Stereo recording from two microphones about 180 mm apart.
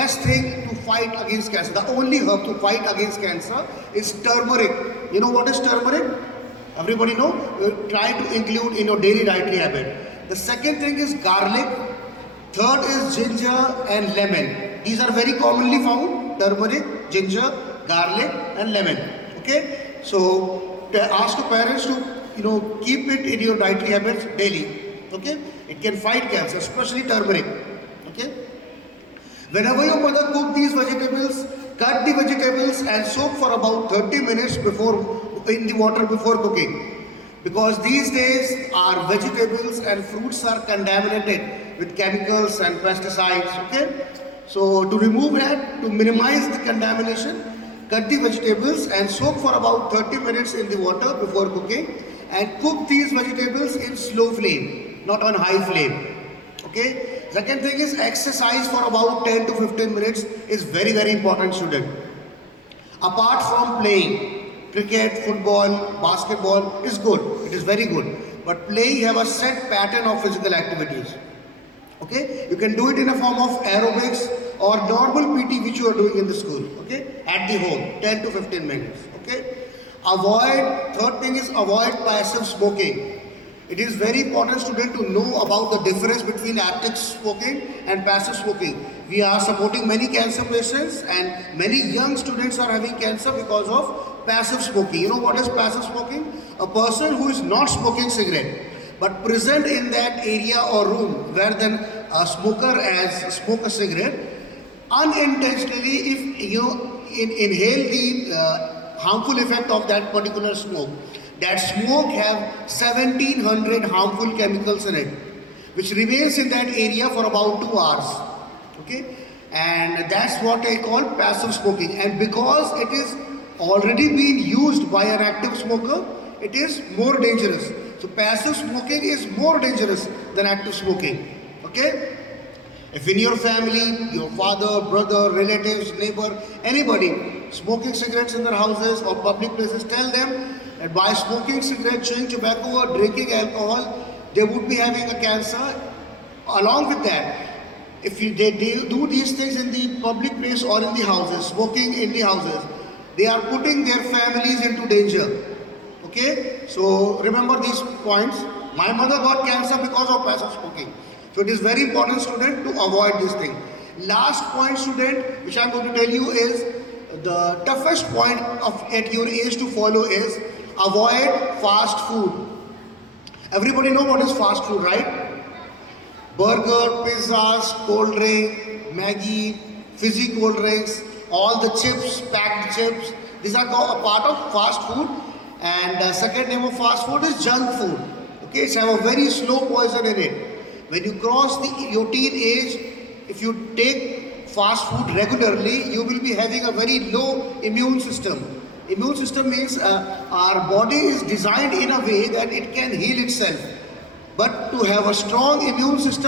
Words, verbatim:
best thing to fight against cancer, the only herb to fight against cancer is turmeric. You know what is turmeric? Everybody know? Try to include in your daily dietary habit. The second thing is garlic. Third is ginger and lemon. These are very commonly found. Turmeric, ginger, garlic and lemon. Okay? So ask your parents to, you know, keep it in your dietary habits daily. Okay? It can fight cancer, especially turmeric. Okay? Whenever your mother cook these vegetables, cut the vegetables and soak for about thirty minutes before in the water before cooking. Because these days our vegetables and fruits are contaminated with chemicals and pesticides. Okay? So to remove that, to minimize the contamination, cut the vegetables and soak for about thirty minutes in the water before cooking and cook these vegetables in slow flame, not on high flame. Okay? Second thing is exercise for about ten to fifteen minutes is very very important, student. Apart from playing, cricket, football, basketball is good, it is very good. But playing have a set pattern of physical activities. Okay? You can do it in a form of aerobics or normal P T which you are doing in the school. Okay? At the home, ten to fifteen minutes. Okay? Avoid, third thing is avoid passive smoking. It is very important, student, to know about the difference between active smoking and passive smoking. We are supporting many cancer patients and many young students are having cancer because of passive smoking. You know what is passive smoking? A person who is not smoking cigarette but present in that area or room where then a smoker has smoked a cigarette, unintentionally, if you in, inhale the uh, harmful effect of that particular smoke, that smoke have seventeen hundred harmful chemicals in it, which remains in that area for about two hours. Okay? And that's what I call passive smoking. And because it is already being used by an active smoker, it is more dangerous. So passive smoking is more dangerous than active smoking. Okay? If in your family, your father, brother, relatives, neighbor, anybody smoking cigarettes in their houses or public places, tell them that by smoking cigarette, chewing tobacco or drinking alcohol, they would be having a cancer. Along with that, if you, they, they do these things in the public place or in the houses, smoking in the houses, they are putting their families into danger. Okay? So remember these points. My mother got cancer because of passive smoking. So it is very important, student, to avoid this thing. Last point, student, which I am going to tell you is the toughest point of at your age to follow is avoid fast food. Everybody know what is fast food, right? Burger, pizzas, cold drink, Maggi, fizzy cold drinks, all the chips, packed chips. These are a part of fast food. And the second name of fast food is junk food. Okay, it's have a very slow poison in it. When you cross the your teen age, if you take fast food regularly, you will be having a very low immune system. Immune system means uh, our body is designed in a way that it can heal itself. But to have a strong immune system,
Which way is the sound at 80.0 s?
40° left (ahead or behind).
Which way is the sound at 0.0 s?
40° left (ahead or behind).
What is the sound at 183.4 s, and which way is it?
A man's voice, 40° left (ahead or behind).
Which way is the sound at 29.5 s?
40° left (ahead or behind).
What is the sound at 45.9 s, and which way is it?
A man's voice, 40° left (ahead or behind).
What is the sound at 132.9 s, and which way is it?
A man's voice, 40° left (ahead or behind).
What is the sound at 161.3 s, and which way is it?
A man's voice, 40° left (ahead or behind).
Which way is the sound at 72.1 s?
40° left (ahead or behind).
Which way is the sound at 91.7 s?
45° left (ahead or behind).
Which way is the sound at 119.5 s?
45° left (ahead or behind).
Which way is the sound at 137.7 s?
40° left (ahead or behind).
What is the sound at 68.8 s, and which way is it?
A man's voice, 40° left (ahead or behind).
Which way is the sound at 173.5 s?
40° left (ahead or behind).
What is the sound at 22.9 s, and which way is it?
A man's voice, 40° left (ahead or behind).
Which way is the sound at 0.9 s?
40° left (ahead or behind).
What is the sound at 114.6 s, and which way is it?
A man's voice, 45° left (ahead or behind).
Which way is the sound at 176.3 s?
45° left (ahead or behind).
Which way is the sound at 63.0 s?
40° left (ahead or behind).